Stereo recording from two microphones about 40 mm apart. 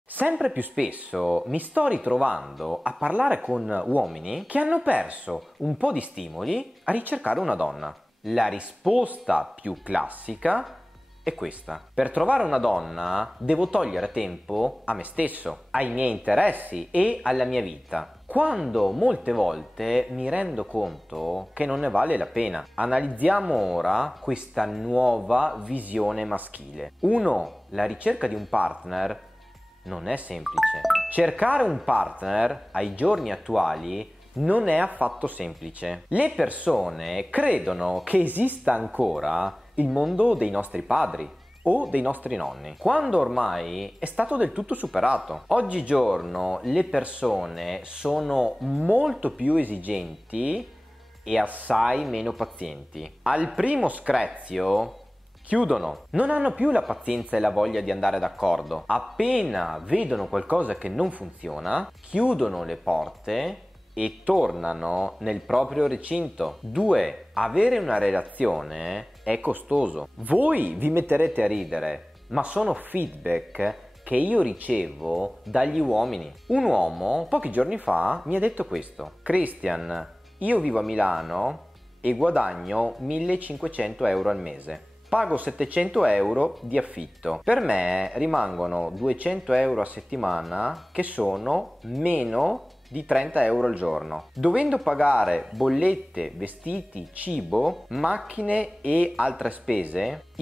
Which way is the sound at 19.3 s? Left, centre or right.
Centre.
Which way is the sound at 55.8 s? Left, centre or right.
Centre.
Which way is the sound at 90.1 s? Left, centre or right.
Centre.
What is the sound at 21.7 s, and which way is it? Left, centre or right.
Speech, centre.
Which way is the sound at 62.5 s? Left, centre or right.
Centre.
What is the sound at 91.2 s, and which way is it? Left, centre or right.
Speech, centre.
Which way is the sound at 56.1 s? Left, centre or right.
Right.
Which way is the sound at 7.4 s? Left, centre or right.
Right.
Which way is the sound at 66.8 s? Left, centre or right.
Centre.